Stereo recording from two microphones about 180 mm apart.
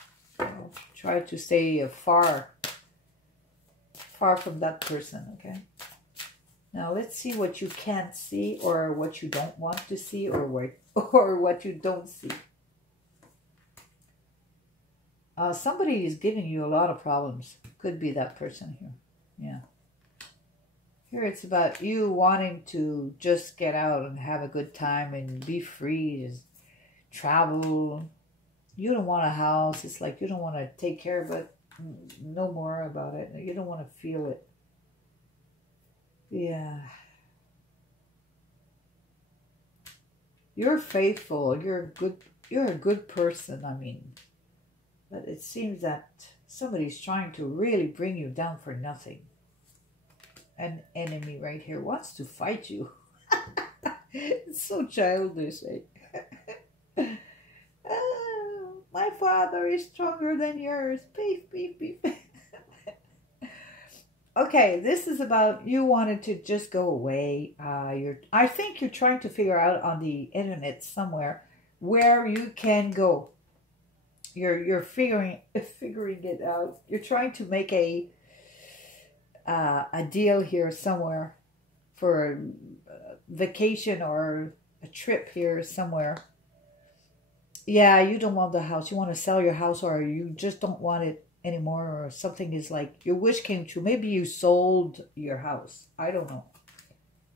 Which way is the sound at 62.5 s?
50° left (ahead or behind).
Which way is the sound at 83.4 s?
45° left (ahead or behind).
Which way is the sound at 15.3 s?
45° left (ahead or behind).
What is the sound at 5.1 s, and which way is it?
Speech, 40° left (ahead or behind).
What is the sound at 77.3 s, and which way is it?
A woman's voice, 50° left (ahead or behind).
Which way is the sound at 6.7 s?
45° left (ahead or behind).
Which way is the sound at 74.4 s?
45° left (ahead or behind).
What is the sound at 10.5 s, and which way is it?
Speech, 50° left (ahead or behind).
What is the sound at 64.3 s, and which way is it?
A woman's voice, 45° left (ahead or behind).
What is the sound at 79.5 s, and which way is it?
Speech, 50° left (ahead or behind).